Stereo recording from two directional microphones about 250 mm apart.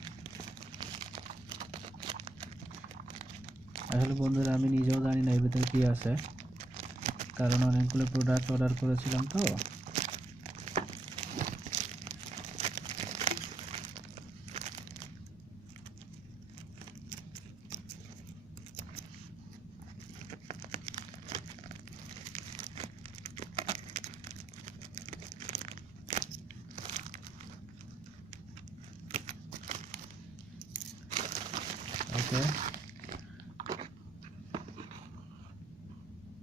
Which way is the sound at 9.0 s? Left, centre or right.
Right.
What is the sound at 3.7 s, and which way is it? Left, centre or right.
Crumpling, right.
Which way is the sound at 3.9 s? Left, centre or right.
Centre.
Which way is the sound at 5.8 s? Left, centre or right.
Centre.